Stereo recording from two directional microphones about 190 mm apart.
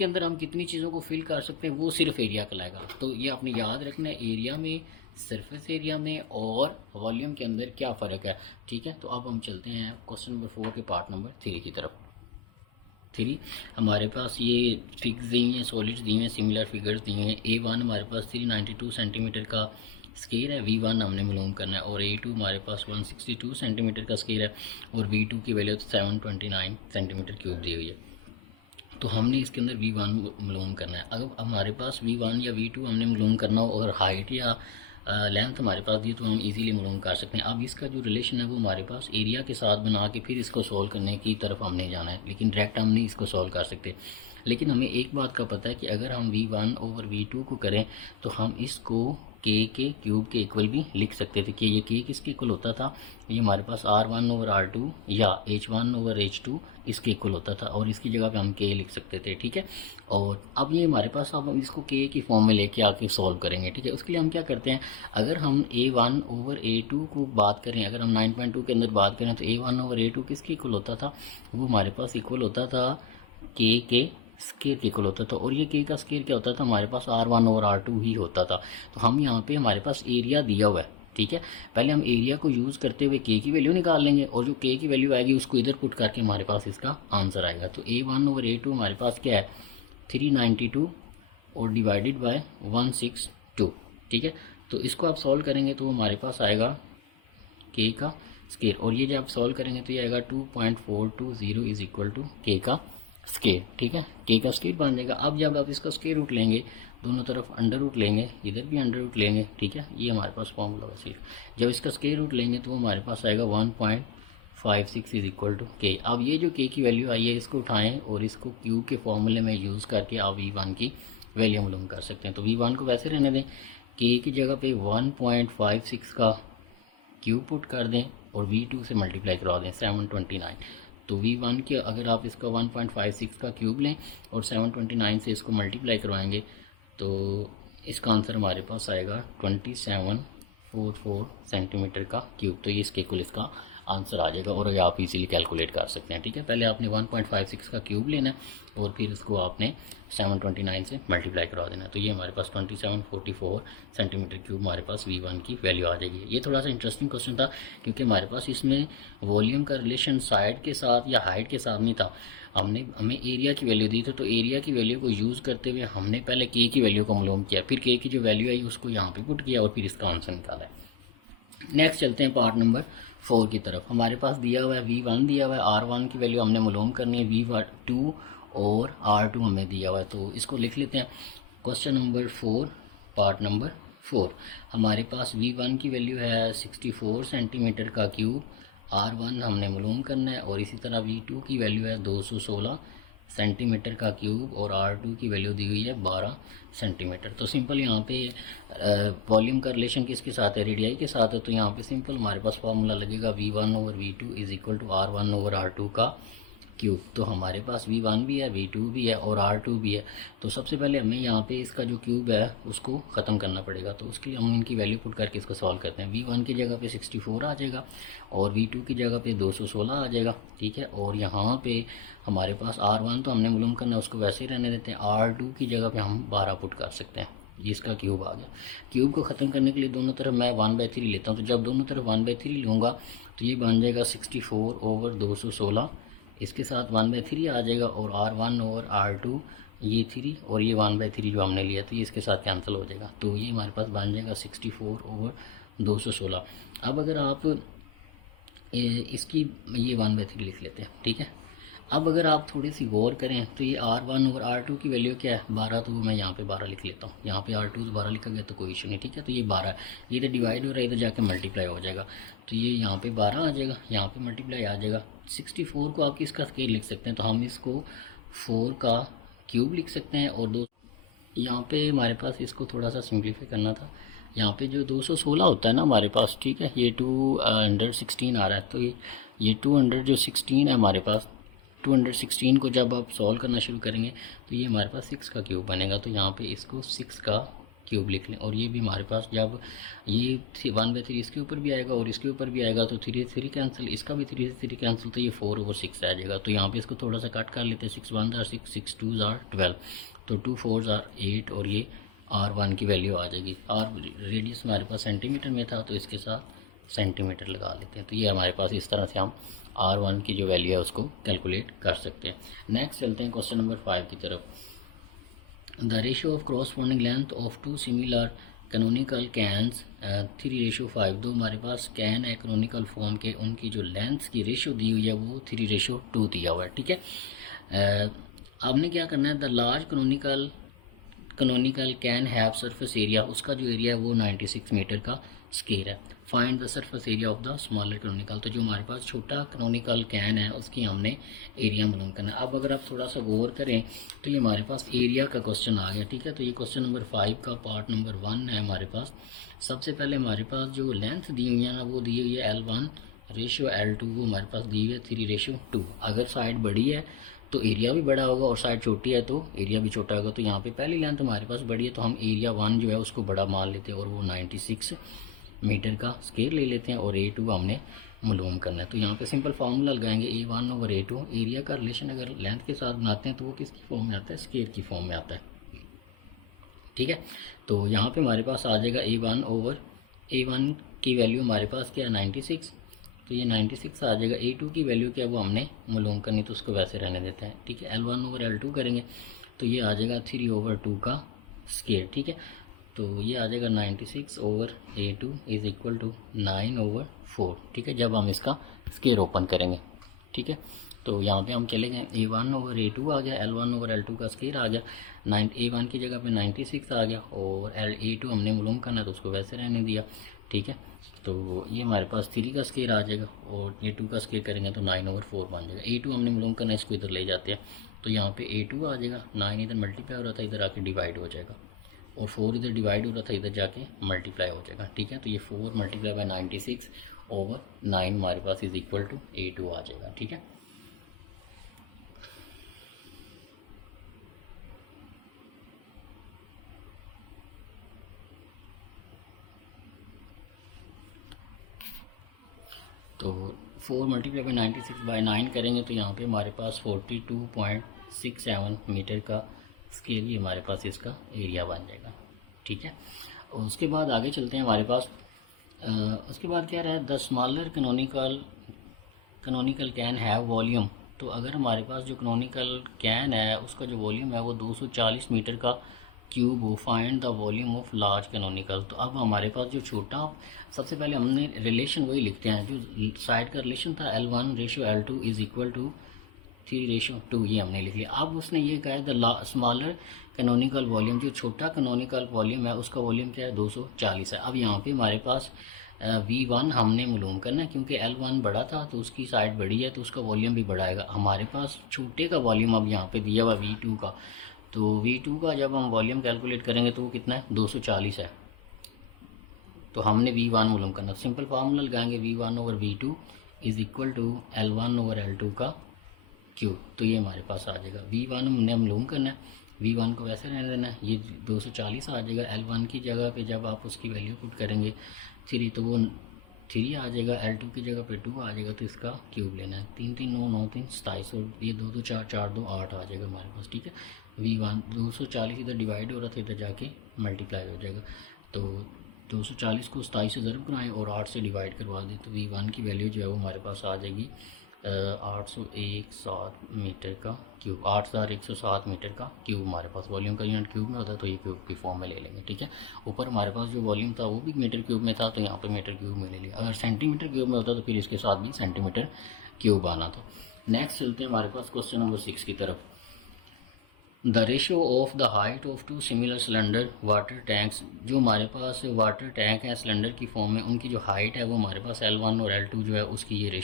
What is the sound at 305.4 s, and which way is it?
Speech, 50° right (ahead or behind).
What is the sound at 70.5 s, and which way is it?
Speech, 40° right (ahead or behind).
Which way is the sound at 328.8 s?
55° right (ahead or behind).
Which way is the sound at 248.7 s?
45° right (ahead or behind).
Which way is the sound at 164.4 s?
55° right (ahead or behind).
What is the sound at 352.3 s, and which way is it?
Speech, 55° right (ahead or behind).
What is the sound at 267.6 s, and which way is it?
Speech, 40° right (ahead or behind).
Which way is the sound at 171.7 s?
50° right (ahead or behind).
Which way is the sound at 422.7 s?
60° right (ahead or behind).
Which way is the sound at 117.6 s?
40° right (ahead or behind).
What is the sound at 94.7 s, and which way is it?
Speech, 55° right (ahead or behind).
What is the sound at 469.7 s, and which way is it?
Speech, 35° right (ahead or behind).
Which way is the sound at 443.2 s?
35° right (ahead or behind).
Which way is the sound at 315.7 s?
55° right (ahead or behind).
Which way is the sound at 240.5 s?
40° right (ahead or behind).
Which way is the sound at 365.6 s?
40° right (ahead or behind).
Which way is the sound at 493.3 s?
40° right (ahead or behind).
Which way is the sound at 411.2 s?
35° right (ahead or behind).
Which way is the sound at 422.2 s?
60° right (ahead or behind).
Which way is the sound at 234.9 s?
40° right (ahead or behind).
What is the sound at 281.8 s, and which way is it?
Speech, 45° right (ahead or behind).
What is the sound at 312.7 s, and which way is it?
Speech, 40° right (ahead or behind).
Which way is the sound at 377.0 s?
45° right (ahead or behind).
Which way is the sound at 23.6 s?
65° right (ahead or behind).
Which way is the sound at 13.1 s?
65° right (ahead or behind).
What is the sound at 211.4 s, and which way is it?
Speech, 50° right (ahead or behind).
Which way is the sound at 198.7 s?
40° right (ahead or behind).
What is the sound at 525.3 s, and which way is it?
Speech, 35° right (ahead or behind).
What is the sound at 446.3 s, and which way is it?
Speech, 40° right (ahead or behind).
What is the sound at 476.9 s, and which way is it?
Speech, 40° right (ahead or behind).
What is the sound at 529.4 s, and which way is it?
Speech, 35° right (ahead or behind).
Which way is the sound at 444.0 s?
40° right (ahead or behind).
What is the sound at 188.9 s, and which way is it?
Speech, 45° right (ahead or behind).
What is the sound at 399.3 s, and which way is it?
Speech, 30° right (ahead or behind).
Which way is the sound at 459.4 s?
30° right (ahead or behind).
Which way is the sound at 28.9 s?
65° right (ahead or behind).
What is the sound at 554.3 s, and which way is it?
Speech, 45° right (ahead or behind).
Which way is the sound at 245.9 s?
45° right (ahead or behind).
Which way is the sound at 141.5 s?
40° right (ahead or behind).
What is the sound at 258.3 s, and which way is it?
Speech, 45° right (ahead or behind).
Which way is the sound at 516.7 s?
40° right (ahead or behind).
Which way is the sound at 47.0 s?
40° right (ahead or behind).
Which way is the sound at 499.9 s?
35° right (ahead or behind).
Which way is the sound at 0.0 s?
50° right (ahead or behind).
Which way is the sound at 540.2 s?
35° right (ahead or behind).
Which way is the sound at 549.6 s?
40° right (ahead or behind).